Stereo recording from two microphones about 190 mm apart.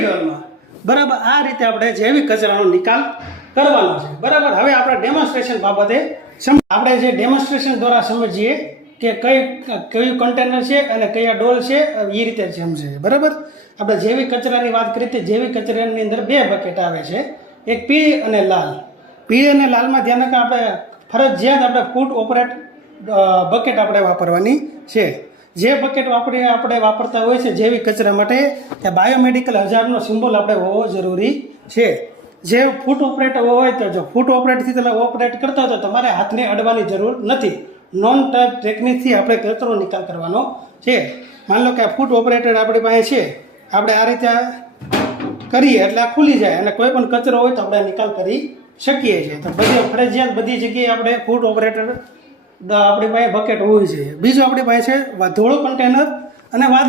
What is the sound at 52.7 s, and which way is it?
Speech, 40° right (ahead or behind).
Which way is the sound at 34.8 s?
40° right (ahead or behind).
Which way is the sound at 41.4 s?
40° right (ahead or behind).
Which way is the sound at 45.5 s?
40° right (ahead or behind).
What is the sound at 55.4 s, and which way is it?
Speech, 40° right (ahead or behind).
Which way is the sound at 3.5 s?
45° right (ahead or behind).